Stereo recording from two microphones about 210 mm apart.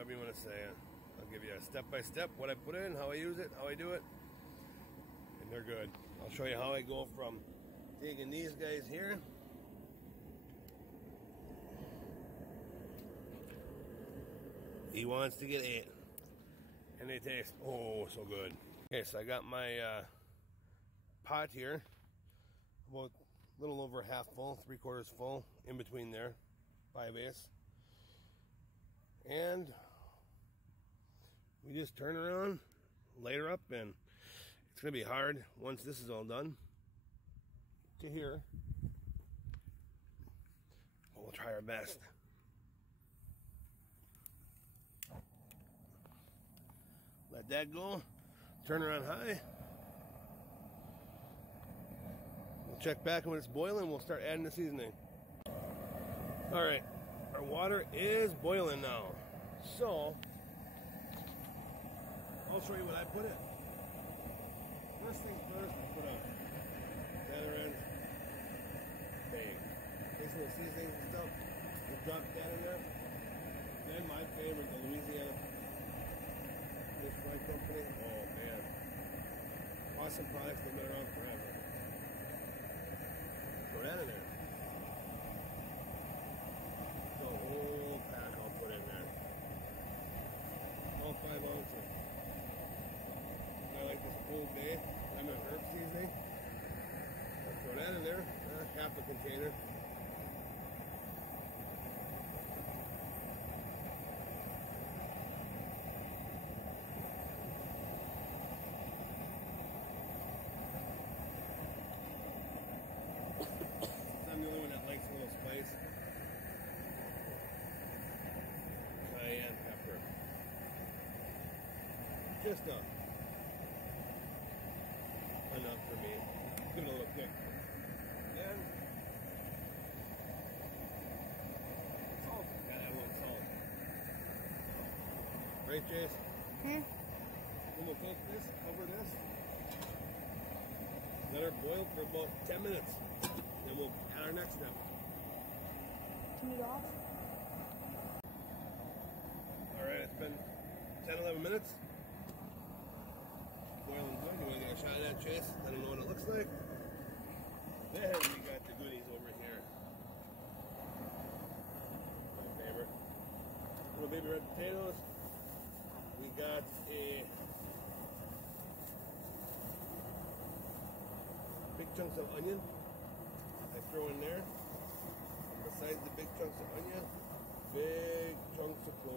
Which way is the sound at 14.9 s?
30° right (ahead or behind).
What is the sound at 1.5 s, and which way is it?
Speech, 10° right (ahead or behind).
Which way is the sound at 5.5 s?
10° right (ahead or behind).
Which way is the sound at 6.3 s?
Centre (ahead or behind).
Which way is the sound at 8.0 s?
15° right (ahead or behind).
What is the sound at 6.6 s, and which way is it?
Speech, 15° right (ahead or behind).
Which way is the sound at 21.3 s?
15° left (ahead or behind).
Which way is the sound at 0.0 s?
10° right (ahead or behind).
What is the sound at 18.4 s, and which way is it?
Speech, centre (ahead or behind).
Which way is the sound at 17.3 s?
15° right (ahead or behind).